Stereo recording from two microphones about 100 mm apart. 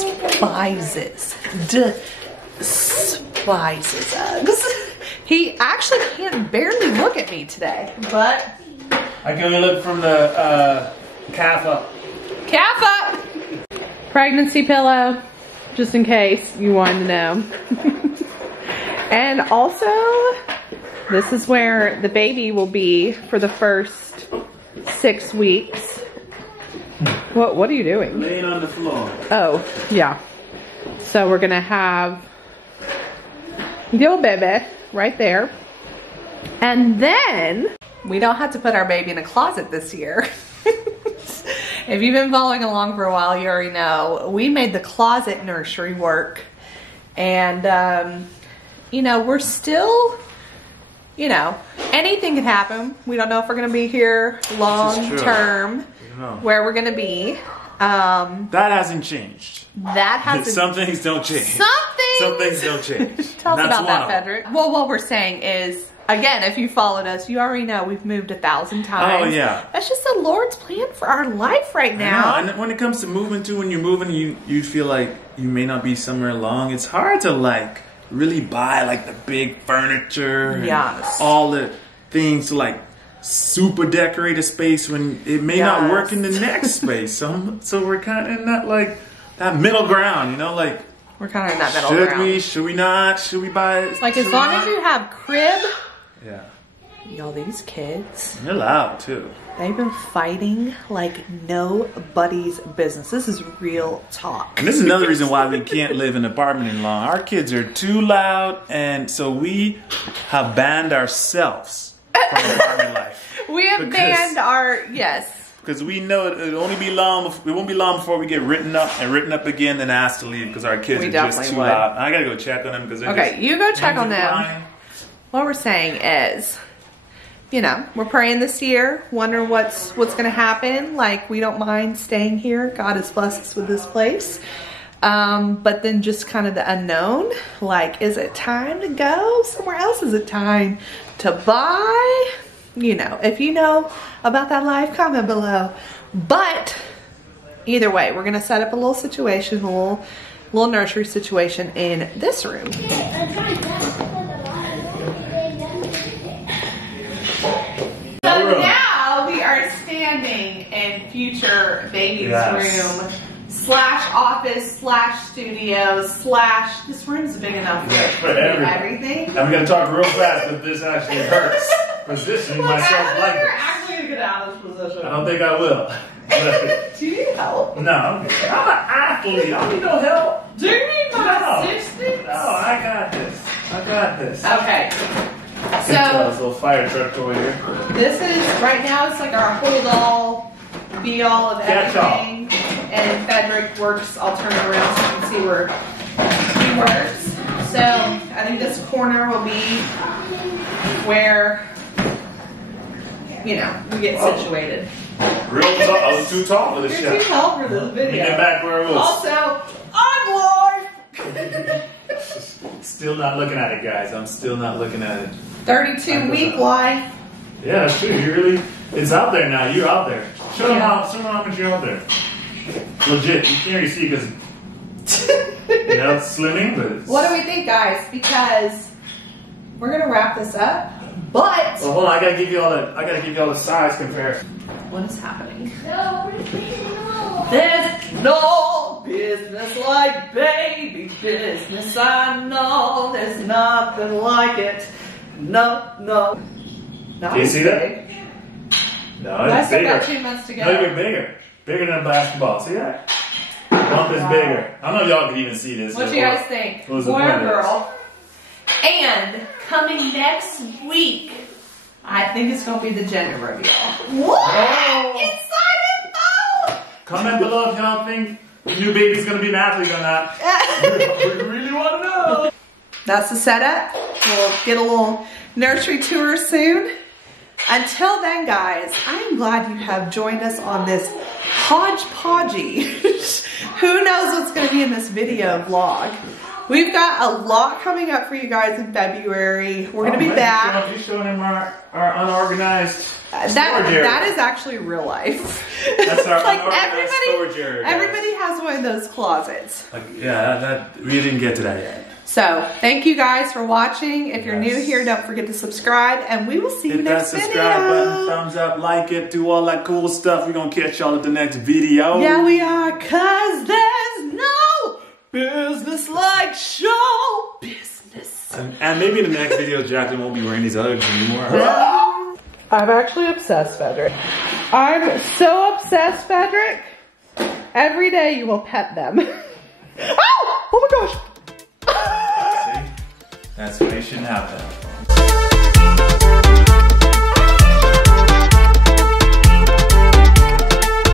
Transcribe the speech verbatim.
despises, despises Uggs. He actually can't barely look at me today, but I can only look from the uh, calf up. Calf up! Pregnancy pillow, just in case you wanted to know. And also, this is where the baby will be for the first six weeks. What What are you doing? Laying on the floor. Oh, yeah. So we're gonna have the old baby right there. And then, we don't have to put our baby in a closet this year. If you've been following along for a while, you already know. We made the closet nursery work. And, um, you know, we're still, you know, anything could happen. We don't know if we're going to be here long term, where we're going to be. Um, that hasn't changed. That hasn't. Some things don't change. Some things. Some things don't change. Tell us about that, Frederick. Well, what we're saying is, again, if you followed us, you already know we've moved a thousand times. Oh, yeah. That's just the Lord's plan for our life right now. I know. And when it comes to moving too, when you're moving, you, you feel like you may not be somewhere long. It's hard to, like, really buy, like, the big furniture. Yes. And all the things to, like, super decorate a space when it may yes. not work in the next space. So, so we're kind of in that, like, that middle ground, you know, like. We're kind of in that middle should ground. Should we, should we not? Should we buy it? Like, as long as you have crib. Yeah. Y'all, these kids. They're loud too. They've been fighting like nobody's business. This is real talk. And this is another reason why we can't live in an apartment any longer. Our kids are too loud, and so we have banned ourselves from apartment life. We have because, banned our, yes. Because we know it, it'll only be long, it won't be long before we get written up and written up again and asked to leave because our kids we are just too would. loud. I gotta go check on them because they're okay, just you go check on them. Crying. What we're saying is, you know, we're praying this year, wondering what's what's going to happen. Like, we don't mind staying here. God has blessed us with this place. Um, but then just kind of the unknown. Like, is it time to go somewhere else? Is it time to buy? You know, if you know about that life, comment below. But either way, we're going to set up a little situation, a little, little nursery situation in this room. So now we are standing in future baby's yes. room slash office slash studio slash this room's big enough for, yeah, for everything. everything. I'm gonna talk real fast, but this actually hurts. Positioning myself like this. We're actually gonna get out of this position. I don't think I will. Do you need help? No, I'm good. I'm an athlete. I don't need no help. Do you need my no. assistance? No, I got this. I got this. Okay. So, this little fire truck over here. This is, right now, it's like our hold all, be all of everything. And Frederick works, I'll turn it around so you can see where he works. So, I think this corner will be where, you know, we get situated. Real tall. I was too tall for this shot. You're too tall for this video. Let me get back where it was. Also, I'm live! Still not looking at it, guys. I'm still not looking at it. thirty-two week life. Yeah, that's true. You really, it's out there now. You're out there. Show them yeah. how, show them how much you're out there. Legit. You can't really see because, you know, it's slimming, but it's... What do we think, guys? Because we're going to wrap this up, but... Well, hold on. I got to give you all the, I got to give you all the size comparison. What is happening? No, no. There's no business like baby business. I know there's nothing like it. No, no. Not Do you see big. that? No, it's bigger. I still got two months to go. No, you're bigger. Bigger than a basketball. See that? The bump is wow. bigger. I don't know if y'all can even see this. What do you guys think? Boy or girl? And coming next week, I think it's going to be the gender reveal. What? Oh. Excited though! Comment below if y'all think the new baby's going to be an athlete or not. We really want to know. That's the setup. We'll get a little nursery tour soon. Until then, guys, I'm glad you have joined us on this hodgepodgey. Who knows what's going to be in this video vlog. We've got a lot coming up for you guys in February. We're going to oh, be back. You're showing him our, our unorganized uh, that, storage That is actually real life. That's our like unorganized storage area. Everybody has one of those closets. Like, yeah, that, we didn't get to that yet. So, thank you guys for watching. If you're yes. new here, don't forget to subscribe, and we will see Hit you next video. Hit that subscribe button, thumbs up, like it, do all that cool stuff. We're going to catch y'all at the next video. Yeah, we are, because there's no business like show business. And, and maybe in the next video, Jacqueline won't be wearing these Uggs anymore. I'm actually obsessed, Frederick. I'm so obsessed, Frederick. Every day you will pet them. Oh! Oh my gosh! See? That's why you shouldn't have that.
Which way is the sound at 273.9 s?
15° left (ahead or behind).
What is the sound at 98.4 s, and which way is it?
A man's voice, 15° right (ahead or behind).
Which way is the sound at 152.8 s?
20° left (ahead or behind).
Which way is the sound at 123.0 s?
15° left (ahead or behind).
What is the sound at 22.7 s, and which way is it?
A woman's voice, 15° left (ahead or behind).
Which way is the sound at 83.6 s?
10° right (ahead or behind).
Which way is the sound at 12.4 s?
5° left (ahead or behind).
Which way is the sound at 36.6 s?
15° left (ahead or behind).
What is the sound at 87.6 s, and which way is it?
Speech, 10° right (ahead or behind).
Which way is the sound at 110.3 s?
5° right (ahead or behind).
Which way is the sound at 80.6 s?
10° left (ahead or behind).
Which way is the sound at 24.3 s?
35° left (ahead or behind).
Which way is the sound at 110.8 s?
20° right (ahead or behind).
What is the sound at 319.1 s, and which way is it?
A man's voice, 15° right (ahead or behind).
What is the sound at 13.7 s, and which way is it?
A woman's voice, 15° left (ahead or behind).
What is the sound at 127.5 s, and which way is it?
A woman's voice, 10° left (ahead or behind).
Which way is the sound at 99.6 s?
10° left (ahead or behind).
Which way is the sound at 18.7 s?
15° left (ahead or behind).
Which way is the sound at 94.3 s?
15° left (ahead or behind).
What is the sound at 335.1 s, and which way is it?
Music, centre (ahead or behind).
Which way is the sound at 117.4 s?
15° right (ahead or behind).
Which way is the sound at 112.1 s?
15° left (ahead or behind).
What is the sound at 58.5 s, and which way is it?
A man's voice, 10° right (ahead or behind).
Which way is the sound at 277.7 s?
15° right (ahead or behind).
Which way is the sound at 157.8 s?
20° left (ahead or behind).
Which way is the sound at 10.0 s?
15° left (ahead or behind).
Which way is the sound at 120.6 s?
15° right (ahead or behind).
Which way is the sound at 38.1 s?
Centre (ahead or behind).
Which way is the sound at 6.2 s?
10° left (ahead or behind).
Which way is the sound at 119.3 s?
5° left (ahead or behind).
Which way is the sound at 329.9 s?
15° left (ahead or behind).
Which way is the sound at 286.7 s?
10° right (ahead or behind).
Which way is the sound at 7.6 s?
5° left (ahead or behind).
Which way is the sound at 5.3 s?
15° right (ahead or behind).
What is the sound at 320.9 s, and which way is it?
A woman's voice, 15° left (ahead or behind).